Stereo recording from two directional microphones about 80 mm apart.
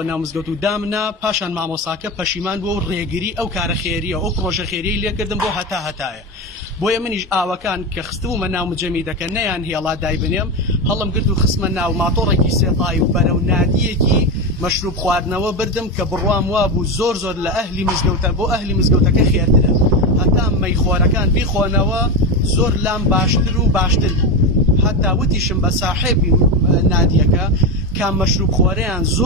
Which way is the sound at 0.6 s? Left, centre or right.
Right.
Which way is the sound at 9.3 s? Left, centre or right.
Right.